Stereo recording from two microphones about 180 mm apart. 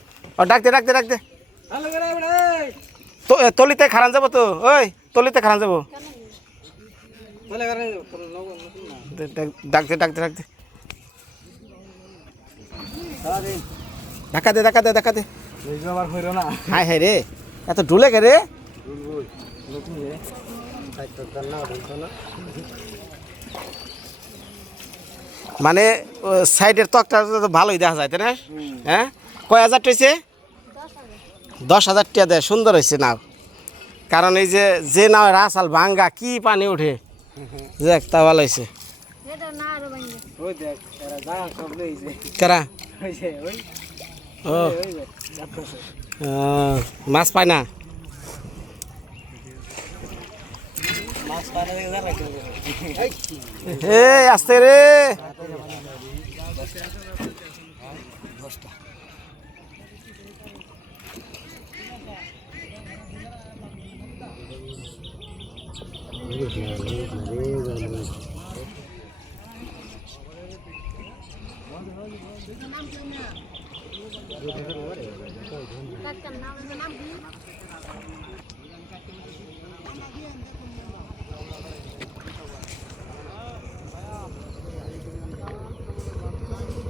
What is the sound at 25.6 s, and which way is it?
Speech, 10° right (ahead or behind).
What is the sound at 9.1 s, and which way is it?
Speech, 10° right (ahead or behind).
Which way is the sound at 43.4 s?
75° right (ahead or behind).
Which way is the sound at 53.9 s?
10° right (ahead or behind).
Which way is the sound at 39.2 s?
20° right (ahead or behind).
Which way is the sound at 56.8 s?
45° right (ahead or behind).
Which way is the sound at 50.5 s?
55° right (ahead or behind).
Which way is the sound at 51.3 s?
35° right (ahead or behind).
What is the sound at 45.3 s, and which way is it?
Speech, 15° right (ahead or behind).